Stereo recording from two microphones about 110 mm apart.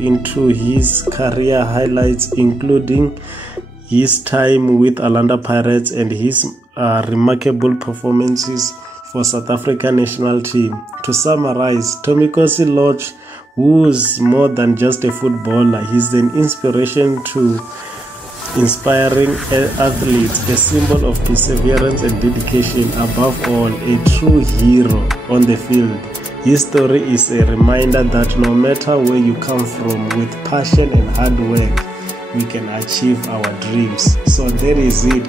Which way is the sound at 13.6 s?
Centre (ahead or behind).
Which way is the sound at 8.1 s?
30° right (ahead or behind).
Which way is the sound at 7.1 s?
5° right (ahead or behind).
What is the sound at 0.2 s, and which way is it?
Speech, 15° right (ahead or behind).